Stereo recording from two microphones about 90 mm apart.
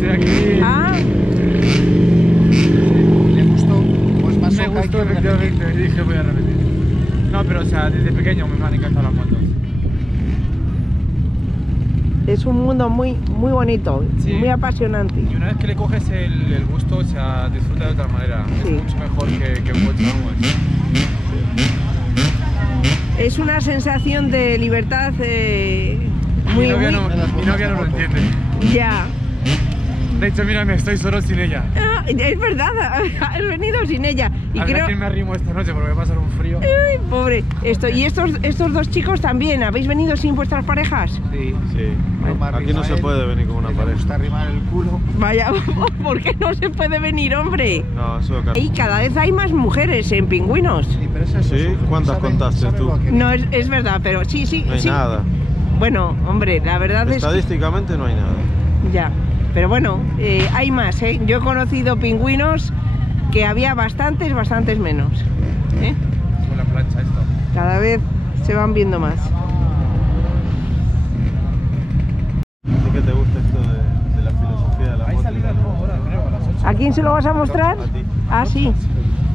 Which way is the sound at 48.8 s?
30° right (ahead or behind).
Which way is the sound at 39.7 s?
30° right (ahead or behind).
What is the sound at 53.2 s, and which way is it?
Speech, 25° right (ahead or behind).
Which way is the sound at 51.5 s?
Centre (ahead or behind).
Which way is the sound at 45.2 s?
25° right (ahead or behind).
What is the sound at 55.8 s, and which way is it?
Speech, 25° right (ahead or behind).